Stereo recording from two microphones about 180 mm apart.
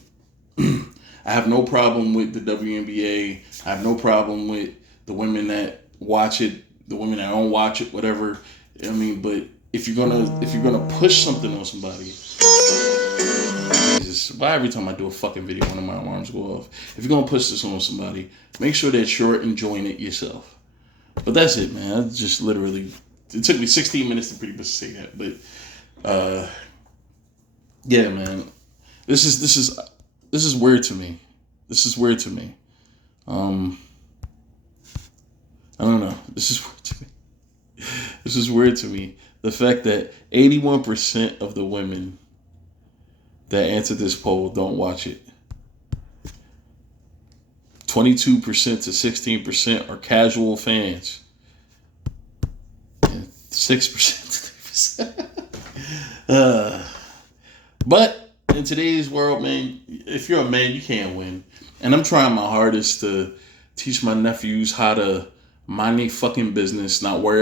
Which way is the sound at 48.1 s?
25° right (ahead or behind).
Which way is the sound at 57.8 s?
30° right (ahead or behind).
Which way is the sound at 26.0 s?
50° right (ahead or behind).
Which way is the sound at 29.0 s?
30° right (ahead or behind).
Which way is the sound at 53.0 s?
25° right (ahead or behind).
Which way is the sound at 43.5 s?
25° right (ahead or behind).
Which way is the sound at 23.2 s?
30° right (ahead or behind).